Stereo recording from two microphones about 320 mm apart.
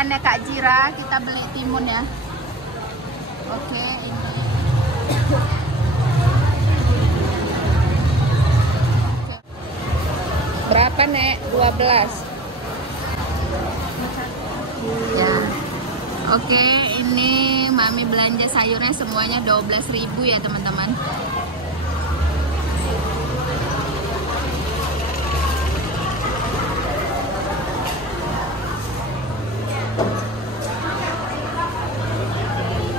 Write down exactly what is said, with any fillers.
Ini Kak Jira, kita beli timun ya. Oke, ini. Berapa, Nek? dua belas. Ya. Oke, ini Mami belanja sayurnya semuanya dua belas ribu ya, teman-teman.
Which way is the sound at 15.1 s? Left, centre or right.
Centre.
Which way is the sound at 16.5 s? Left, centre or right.
Centre.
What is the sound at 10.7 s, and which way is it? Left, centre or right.
A woman's voice, centre.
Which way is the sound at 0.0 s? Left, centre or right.
Centre.